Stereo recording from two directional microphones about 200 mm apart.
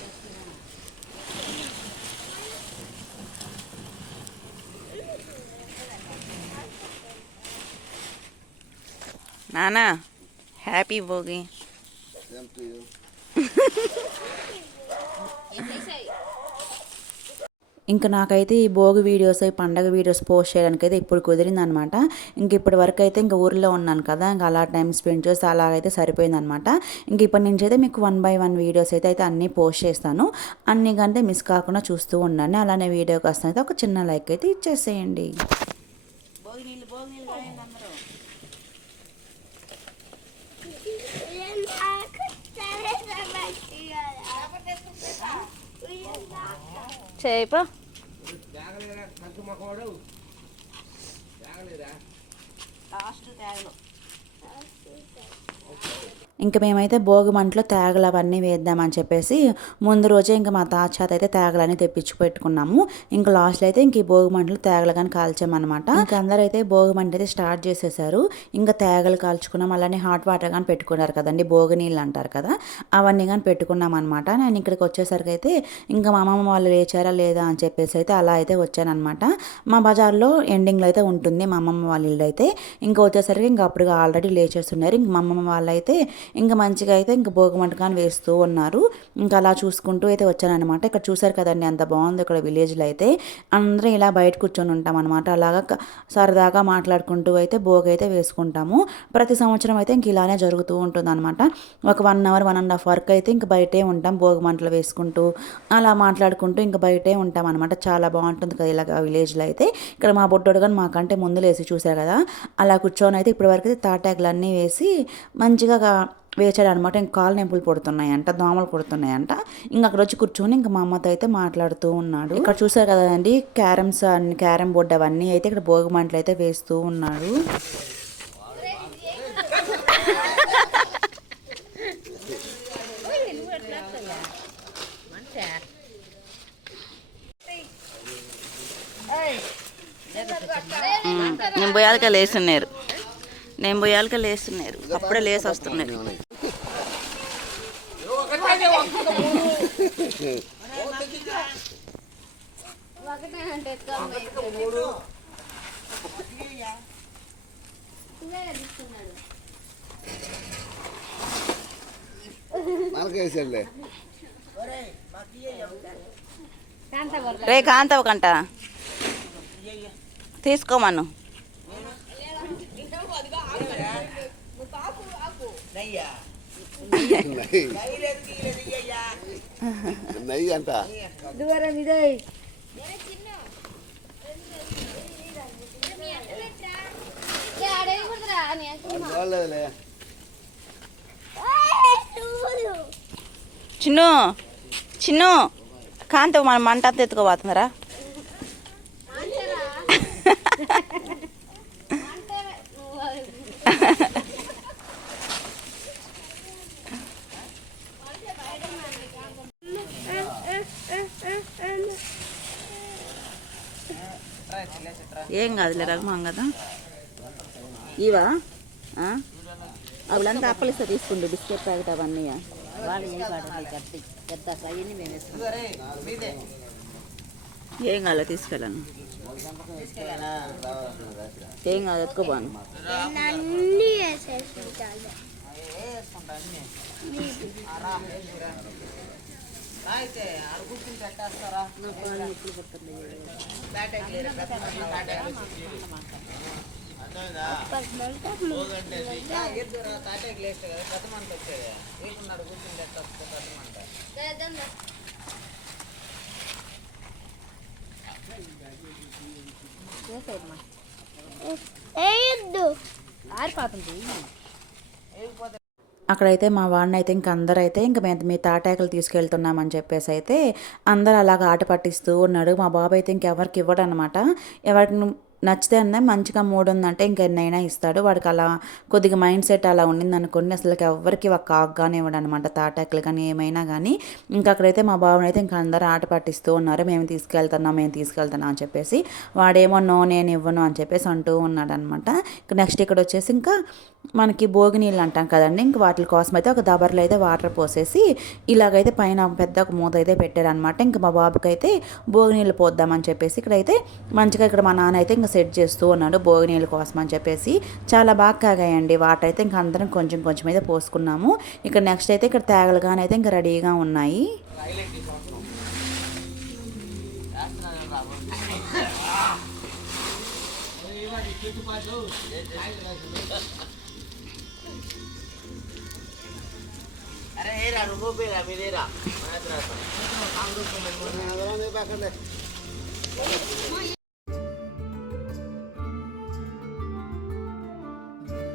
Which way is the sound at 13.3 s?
Centre (ahead or behind).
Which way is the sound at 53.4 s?
15° left (ahead or behind).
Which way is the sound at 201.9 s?
5° right (ahead or behind).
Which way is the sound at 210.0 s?
35° right (ahead or behind).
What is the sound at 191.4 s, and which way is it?
Babbling, 20° right (ahead or behind).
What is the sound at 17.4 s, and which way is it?
A woman's voice, 45° right (ahead or behind).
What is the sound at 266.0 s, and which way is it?
A woman's voice, 45° right (ahead or behind).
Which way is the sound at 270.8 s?
45° right (ahead or behind).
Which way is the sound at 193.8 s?
Centre (ahead or behind).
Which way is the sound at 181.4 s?
40° right (ahead or behind).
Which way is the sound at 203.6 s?
5° right (ahead or behind).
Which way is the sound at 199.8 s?
Centre (ahead or behind).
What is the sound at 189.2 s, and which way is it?
Speech, 40° left (ahead or behind).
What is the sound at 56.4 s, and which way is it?
A woman's voice, 45° right (ahead or behind).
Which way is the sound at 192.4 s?
20° right (ahead or behind).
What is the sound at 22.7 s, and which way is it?
A woman's voice, 45° right (ahead or behind).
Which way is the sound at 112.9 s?
40° right (ahead or behind).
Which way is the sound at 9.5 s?
5° right (ahead or behind).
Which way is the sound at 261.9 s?
20° right (ahead or behind).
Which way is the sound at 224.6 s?
35° right (ahead or behind).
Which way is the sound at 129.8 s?
5° right (ahead or behind).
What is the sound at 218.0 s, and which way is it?
Speech, 50° right (ahead or behind).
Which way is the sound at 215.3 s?
45° right (ahead or behind).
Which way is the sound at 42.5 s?
5° left (ahead or behind).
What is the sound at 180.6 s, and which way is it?
Speech, 35° left (ahead or behind).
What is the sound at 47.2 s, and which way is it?
Speech, 5° left (ahead or behind).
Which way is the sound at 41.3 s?
20° left (ahead or behind).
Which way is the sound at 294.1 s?
45° right (ahead or behind).